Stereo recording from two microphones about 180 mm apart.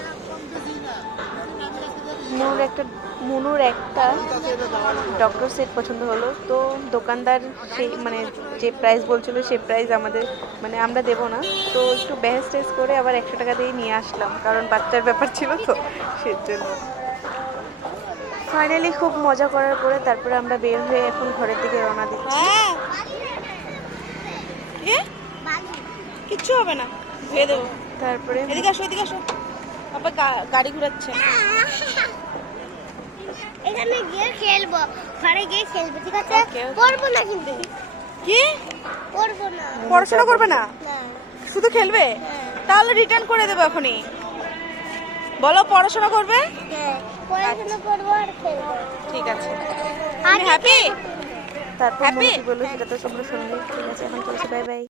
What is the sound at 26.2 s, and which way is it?
Speech, 40° left (ahead or behind).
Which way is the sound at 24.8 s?
25° left (ahead or behind).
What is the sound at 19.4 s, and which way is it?
Speech, 15° right (ahead or behind).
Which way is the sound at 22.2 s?
25° left (ahead or behind).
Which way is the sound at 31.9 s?
25° right (ahead or behind).